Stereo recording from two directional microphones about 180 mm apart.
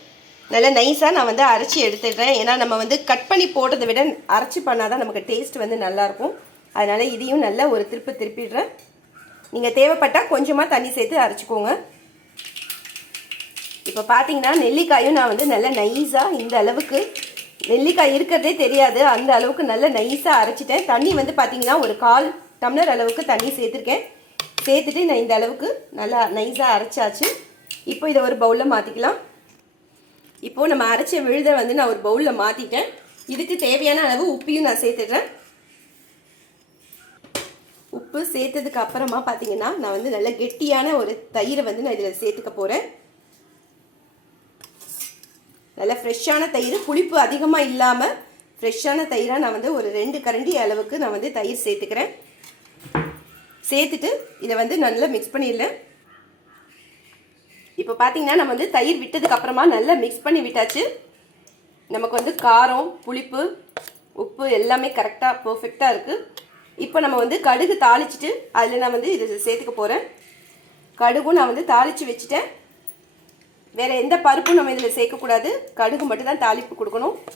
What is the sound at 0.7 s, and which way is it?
A woman's voice, centre (ahead or behind).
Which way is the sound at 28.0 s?
15° left (ahead or behind).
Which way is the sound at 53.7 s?
25° left (ahead or behind).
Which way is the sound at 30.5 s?
20° left (ahead or behind).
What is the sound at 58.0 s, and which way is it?
A woman's voice, 10° left (ahead or behind).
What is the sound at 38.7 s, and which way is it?
A woman's voice, 20° left (ahead or behind).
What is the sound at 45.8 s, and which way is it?
A woman's voice, 20° left (ahead or behind).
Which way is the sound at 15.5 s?
25° left (ahead or behind).